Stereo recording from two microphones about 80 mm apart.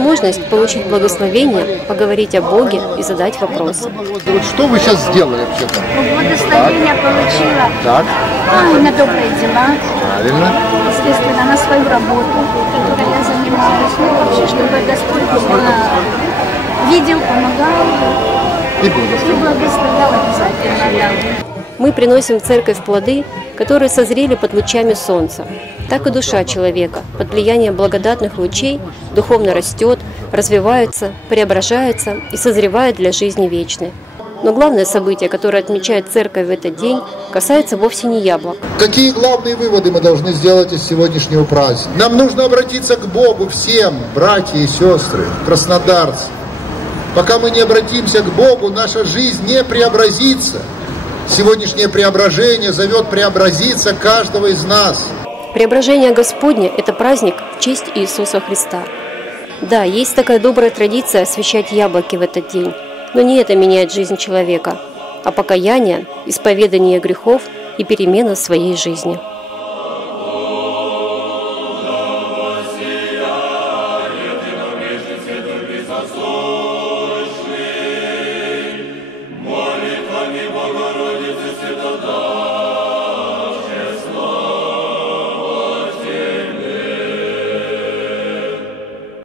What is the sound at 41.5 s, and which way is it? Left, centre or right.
A man's voice, left.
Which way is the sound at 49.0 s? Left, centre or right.
Left.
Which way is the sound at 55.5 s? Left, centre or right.
Centre.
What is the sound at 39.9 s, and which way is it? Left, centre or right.
Speech, right.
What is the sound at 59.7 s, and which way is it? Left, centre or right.
Speech, centre.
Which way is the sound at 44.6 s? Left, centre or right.
Left.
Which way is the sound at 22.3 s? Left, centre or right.
Centre.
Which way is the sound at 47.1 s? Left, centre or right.
Left.